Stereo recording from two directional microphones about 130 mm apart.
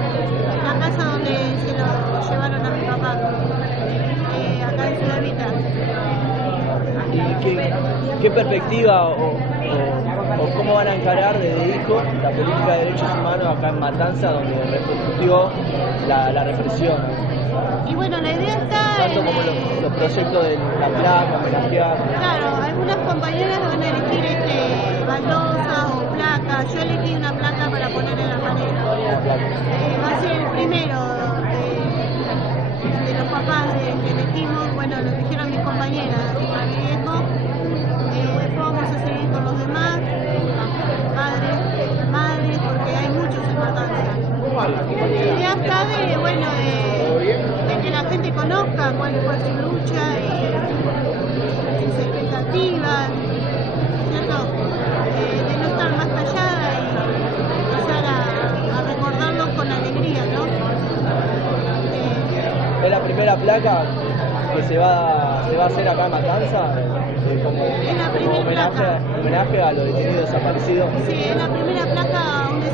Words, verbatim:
La casa donde se lo llevaron a mi papá, eh, acá en Ciudadvita. ¿Y qué, qué perspectiva o, o, o cómo van a encarar desde hijo la política de derechos humanos acá en Matanza, donde repercutió la, la represión? Y bueno, la idea está tanto en como los, los proyectos de la placa, homenajear. Claro, algunas compañeras van a elegir este, baldosas o placas. Yo elegí una placa para poner en la pared. Eh, va a ser el primero de, de los papás de, que elegimos. Bueno, lo eligieron mis compañeras a mi viejo. Eh, después vamos a seguir con los demás, padres, madres, porque hay muchos en Matanza. La idea está de, bueno, de, de que la gente conozca cuál fue su lucha y sus expectativas, ¿cierto? Eh, de no estar más callada y empezar a, a recordarlos con alegría, ¿no? Eh, ¿Es la primera placa que se va, se va a hacer acá en Matanza? Eh, como como homenaje, homenaje a los detenidos desaparecidos. Sí, es la primera placa.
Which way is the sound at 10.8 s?
45° left (ahead or behind).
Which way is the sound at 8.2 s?
50° left (ahead or behind).